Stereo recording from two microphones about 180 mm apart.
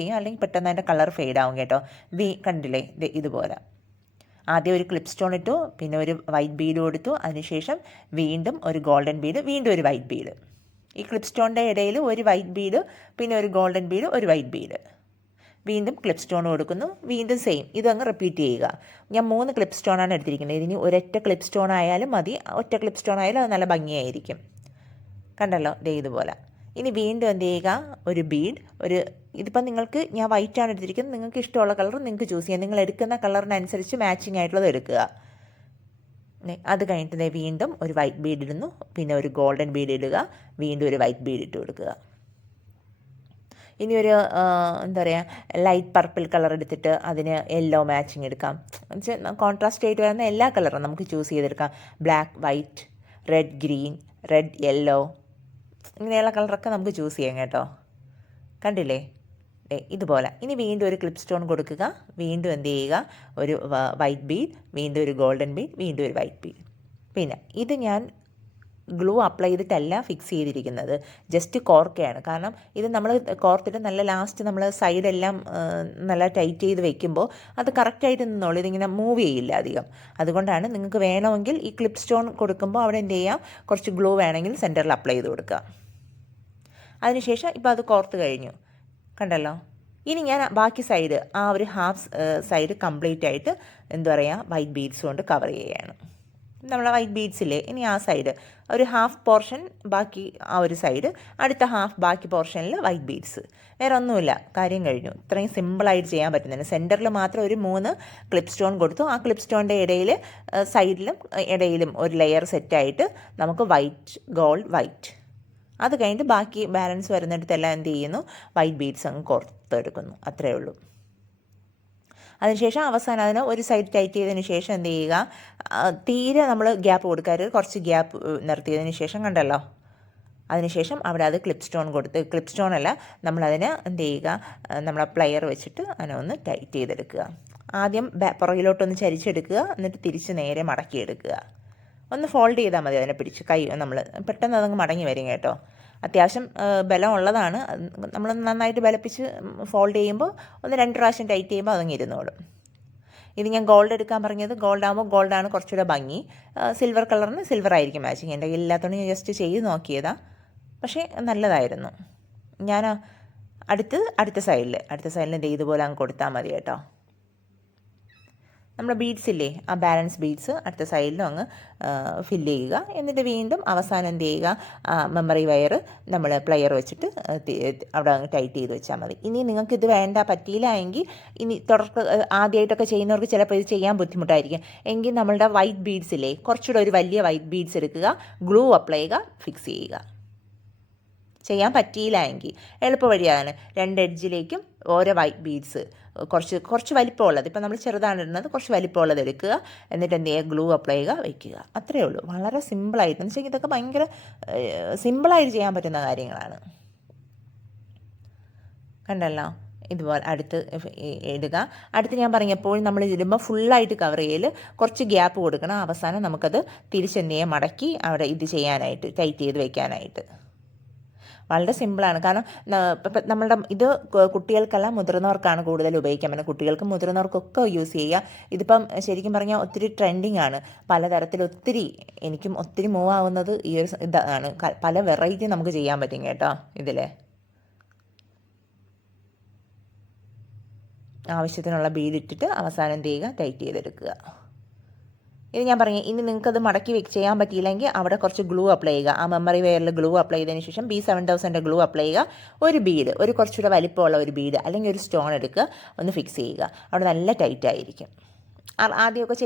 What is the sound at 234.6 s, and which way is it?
Speech, 15° right (ahead or behind).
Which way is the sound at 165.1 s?
Centre (ahead or behind).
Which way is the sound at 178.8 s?
35° right (ahead or behind).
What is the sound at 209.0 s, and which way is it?
A woman's voice, centre (ahead or behind).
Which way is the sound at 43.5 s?
Centre (ahead or behind).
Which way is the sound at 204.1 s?
40° right (ahead or behind).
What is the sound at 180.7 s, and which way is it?
A woman's voice, 10° right (ahead or behind).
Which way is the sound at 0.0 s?
Centre (ahead or behind).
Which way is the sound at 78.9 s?
25° right (ahead or behind).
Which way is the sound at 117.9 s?
Centre (ahead or behind).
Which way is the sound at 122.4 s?
Centre (ahead or behind).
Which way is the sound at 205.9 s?
5° right (ahead or behind).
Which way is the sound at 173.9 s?
35° right (ahead or behind).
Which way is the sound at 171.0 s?
5° right (ahead or behind).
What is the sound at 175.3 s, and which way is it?
A woman's voice, 35° right (ahead or behind).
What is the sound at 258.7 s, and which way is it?
A woman's voice, 10° right (ahead or behind).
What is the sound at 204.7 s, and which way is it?
A woman's voice, 15° right (ahead or behind).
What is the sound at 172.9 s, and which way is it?
A woman's voice, 40° right (ahead or behind).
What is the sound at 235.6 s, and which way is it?
Speech, 10° right (ahead or behind).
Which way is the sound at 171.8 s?
35° right (ahead or behind).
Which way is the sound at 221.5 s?
10° right (ahead or behind).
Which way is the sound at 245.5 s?
5° right (ahead or behind).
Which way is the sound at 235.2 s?
40° right (ahead or behind).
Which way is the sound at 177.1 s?
40° right (ahead or behind).